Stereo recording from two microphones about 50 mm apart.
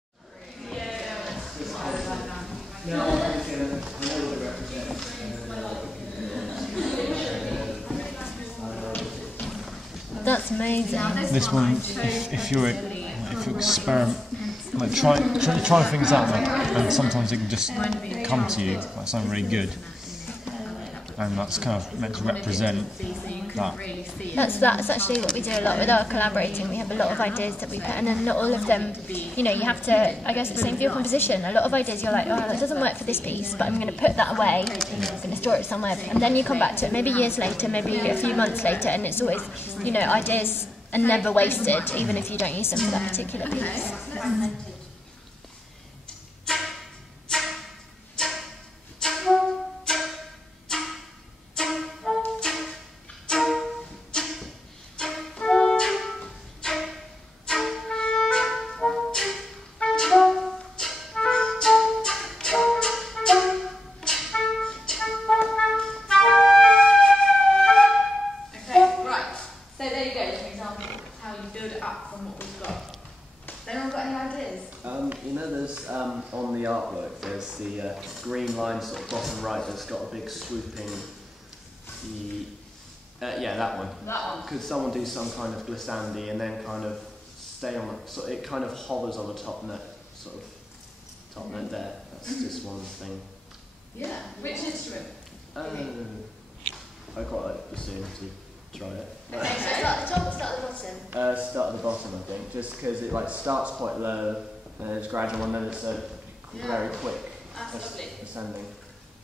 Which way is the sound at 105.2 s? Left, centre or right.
Right.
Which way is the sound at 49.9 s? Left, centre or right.
Centre.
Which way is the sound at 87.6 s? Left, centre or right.
Centre.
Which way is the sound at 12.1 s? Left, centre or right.
Centre.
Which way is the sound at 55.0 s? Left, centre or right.
Centre.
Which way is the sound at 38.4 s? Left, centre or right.
Left.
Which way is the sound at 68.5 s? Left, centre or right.
Centre.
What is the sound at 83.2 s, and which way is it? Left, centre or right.
Speech, centre.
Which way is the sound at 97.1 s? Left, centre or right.
Centre.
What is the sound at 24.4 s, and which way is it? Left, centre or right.
A woman's voice, left.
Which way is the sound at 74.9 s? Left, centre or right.
Right.